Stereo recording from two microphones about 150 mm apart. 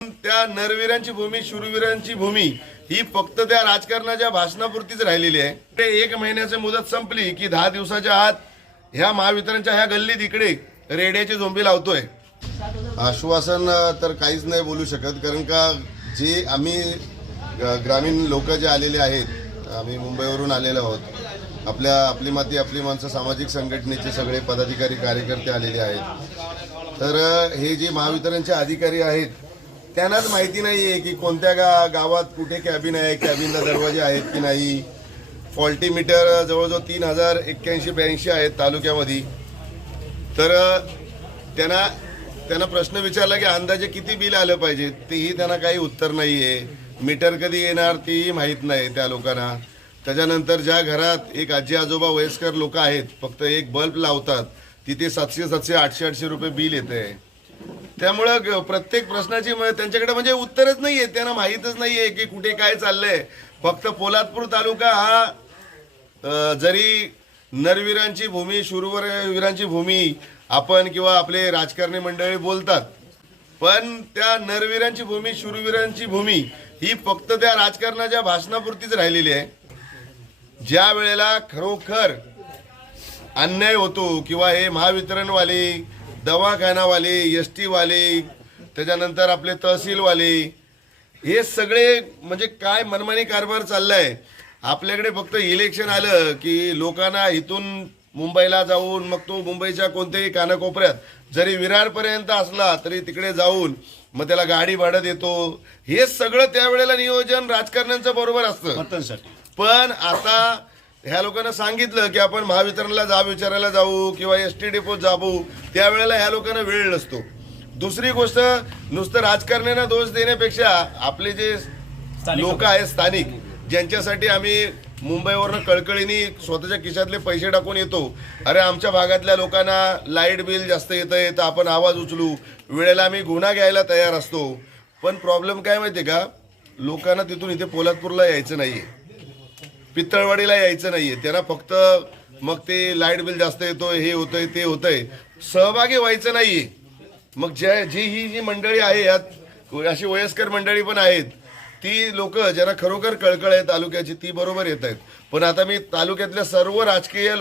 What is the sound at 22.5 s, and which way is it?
A man's voice, 20° right (ahead or behind).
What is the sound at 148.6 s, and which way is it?
A man's voice, 15° right (ahead or behind).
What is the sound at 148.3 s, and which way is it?
A man's voice, 5° left (ahead or behind).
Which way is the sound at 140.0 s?
10° right (ahead or behind).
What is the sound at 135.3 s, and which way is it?
A man's voice, 15° right (ahead or behind).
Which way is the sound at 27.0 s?
25° right (ahead or behind).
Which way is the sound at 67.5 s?
15° right (ahead or behind).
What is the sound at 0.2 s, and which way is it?
A man's voice, 15° right (ahead or behind).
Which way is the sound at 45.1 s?
15° right (ahead or behind).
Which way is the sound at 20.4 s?
20° right (ahead or behind).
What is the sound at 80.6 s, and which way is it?
Speech, 10° right (ahead or behind).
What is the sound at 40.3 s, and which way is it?
A man's voice, 20° right (ahead or behind).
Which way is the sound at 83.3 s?
10° right (ahead or behind).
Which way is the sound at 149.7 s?
5° right (ahead or behind).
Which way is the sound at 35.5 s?
15° right (ahead or behind).